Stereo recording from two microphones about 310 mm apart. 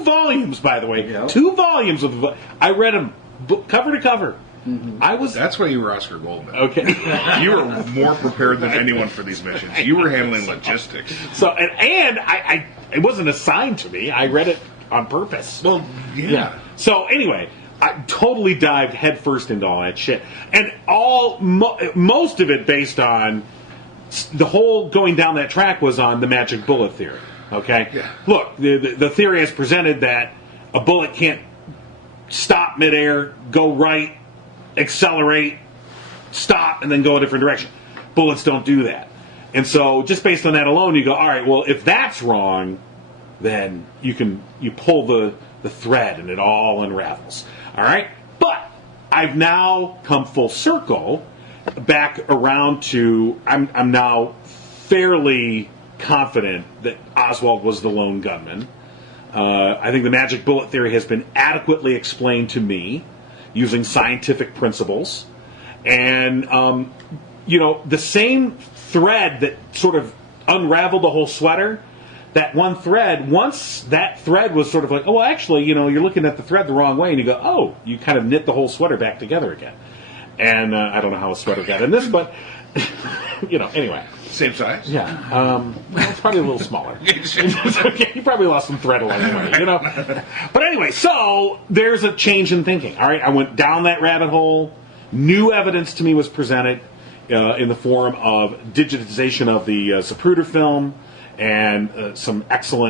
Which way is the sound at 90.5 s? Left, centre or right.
Left.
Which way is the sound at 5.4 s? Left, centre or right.
Right.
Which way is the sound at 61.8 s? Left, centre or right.
Left.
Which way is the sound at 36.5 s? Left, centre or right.
Left.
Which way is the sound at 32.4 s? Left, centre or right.
Left.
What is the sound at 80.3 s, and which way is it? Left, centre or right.
Speech, left.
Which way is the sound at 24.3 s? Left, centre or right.
Left.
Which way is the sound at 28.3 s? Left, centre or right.
Left.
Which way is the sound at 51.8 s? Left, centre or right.
Left.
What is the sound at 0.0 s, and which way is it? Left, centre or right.
A man's voice, left.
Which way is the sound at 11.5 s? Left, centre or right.
Left.